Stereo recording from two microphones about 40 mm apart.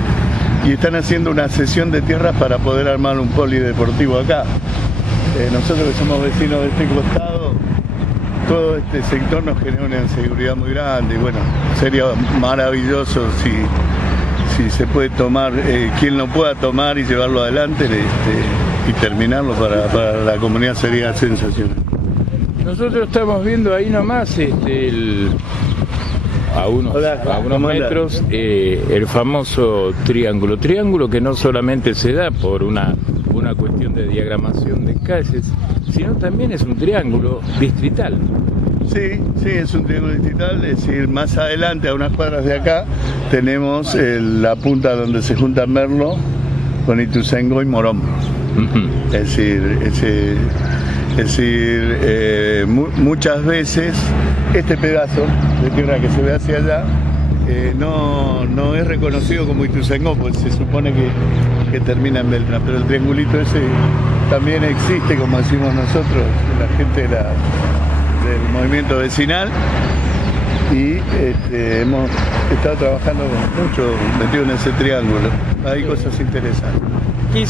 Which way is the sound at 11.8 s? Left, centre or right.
Left.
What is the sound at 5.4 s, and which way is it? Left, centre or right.
Speech, left.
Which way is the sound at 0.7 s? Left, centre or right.
Left.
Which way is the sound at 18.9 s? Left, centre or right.
Left.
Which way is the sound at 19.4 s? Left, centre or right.
Left.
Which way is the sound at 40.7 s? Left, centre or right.
Left.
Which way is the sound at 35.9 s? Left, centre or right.
Left.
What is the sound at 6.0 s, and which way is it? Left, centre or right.
Speech, left.